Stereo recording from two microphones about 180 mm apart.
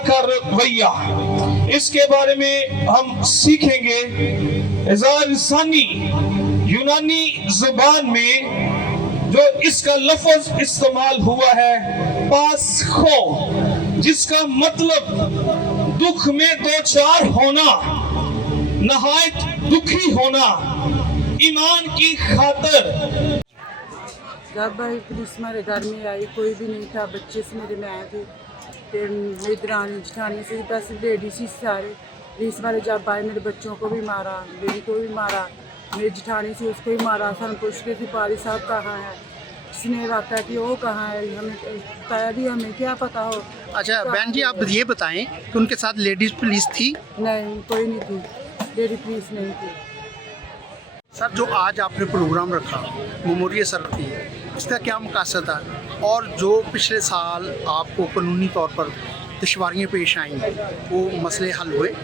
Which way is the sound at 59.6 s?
5° left (ahead or behind).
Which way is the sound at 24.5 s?
30° left (ahead or behind).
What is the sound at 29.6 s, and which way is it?
A woman's voice, 30° left (ahead or behind).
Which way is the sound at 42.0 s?
25° left (ahead or behind).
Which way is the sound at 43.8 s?
5° left (ahead or behind).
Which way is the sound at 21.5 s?
60° left (ahead or behind).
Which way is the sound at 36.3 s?
25° left (ahead or behind).